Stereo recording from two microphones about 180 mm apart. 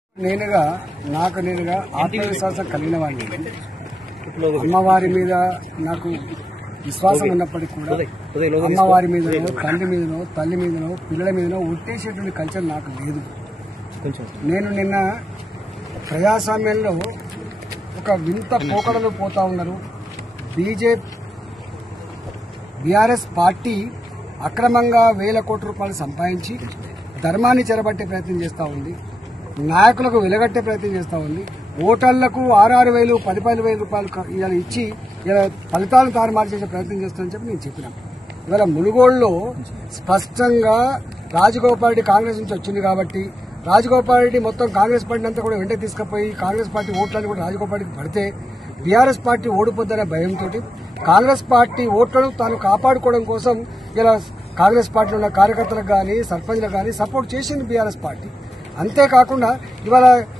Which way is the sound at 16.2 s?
Centre (ahead or behind).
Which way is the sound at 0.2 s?
5° right (ahead or behind).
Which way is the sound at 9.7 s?
15° right (ahead or behind).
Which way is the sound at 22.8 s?
Centre (ahead or behind).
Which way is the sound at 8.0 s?
40° right (ahead or behind).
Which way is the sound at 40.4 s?
Centre (ahead or behind).